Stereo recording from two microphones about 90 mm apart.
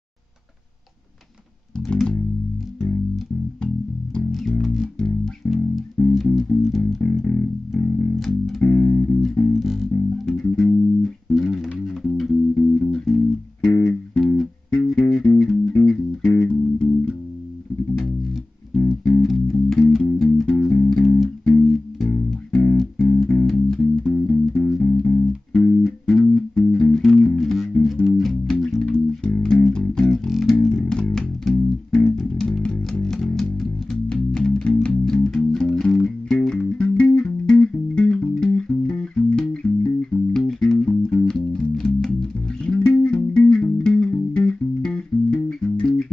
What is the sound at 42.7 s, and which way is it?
Music, 10° left (ahead or behind).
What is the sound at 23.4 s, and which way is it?
Music, 5° left (ahead or behind).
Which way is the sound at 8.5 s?
15° left (ahead or behind).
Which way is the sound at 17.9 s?
Centre (ahead or behind).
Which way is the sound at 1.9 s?
10° left (ahead or behind).